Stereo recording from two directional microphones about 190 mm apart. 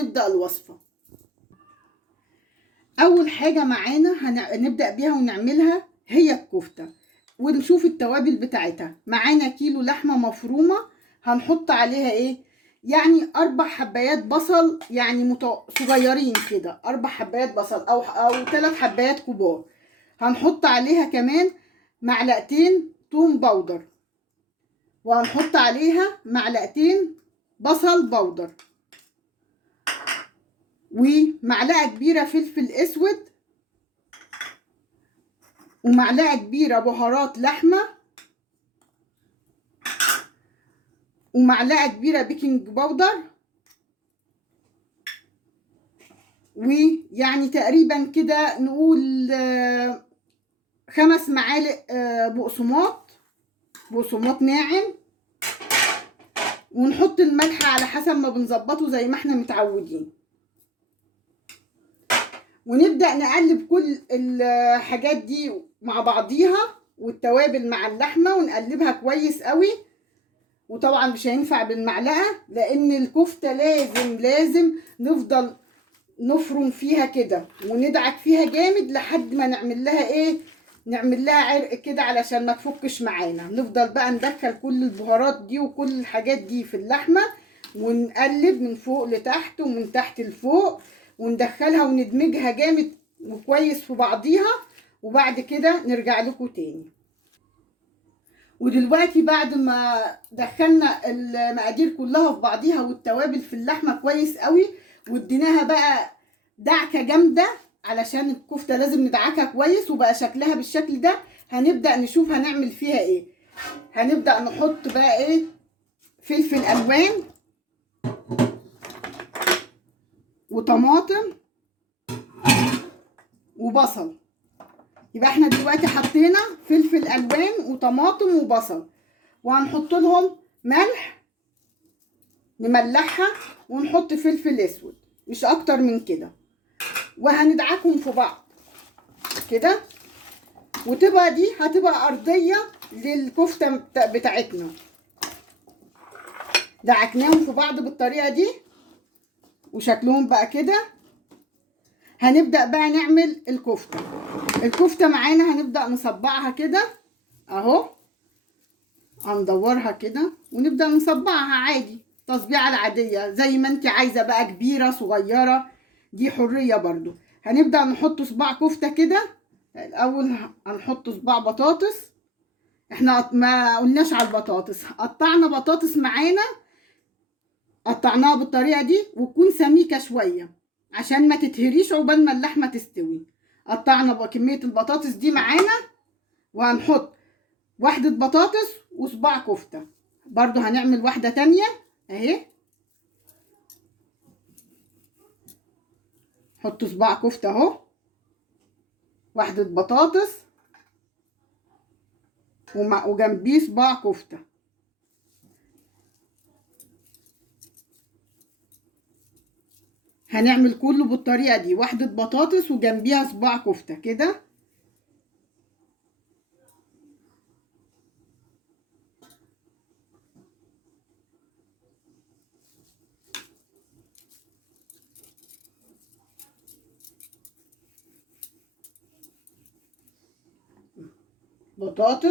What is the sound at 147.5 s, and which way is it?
A woman's voice, 50° left (ahead or behind).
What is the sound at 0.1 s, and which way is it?
Speech, 50° left (ahead or behind).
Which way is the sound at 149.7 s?
55° left (ahead or behind).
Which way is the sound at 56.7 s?
50° left (ahead or behind).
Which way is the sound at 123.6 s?
50° left (ahead or behind).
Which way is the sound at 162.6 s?
55° left (ahead or behind).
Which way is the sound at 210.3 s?
50° left (ahead or behind).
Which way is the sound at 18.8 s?
55° left (ahead or behind).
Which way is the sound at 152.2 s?
50° left (ahead or behind).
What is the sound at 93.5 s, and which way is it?
A woman's voice, 50° left (ahead or behind).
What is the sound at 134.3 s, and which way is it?
Speech, 55° left (ahead or behind).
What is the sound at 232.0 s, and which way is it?
Speech, 45° left (ahead or behind).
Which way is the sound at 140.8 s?
50° left (ahead or behind).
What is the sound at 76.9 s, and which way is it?
A woman's voice, 55° left (ahead or behind).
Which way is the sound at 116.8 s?
55° left (ahead or behind).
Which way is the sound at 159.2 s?
55° left (ahead or behind).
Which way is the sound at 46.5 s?
55° left (ahead or behind).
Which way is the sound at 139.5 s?
50° left (ahead or behind).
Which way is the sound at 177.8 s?
55° left (ahead or behind).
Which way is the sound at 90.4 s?
55° left (ahead or behind).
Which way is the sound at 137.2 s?
55° left (ahead or behind).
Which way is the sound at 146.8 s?
50° left (ahead or behind).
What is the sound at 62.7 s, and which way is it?
A child's voice, 55° left (ahead or behind).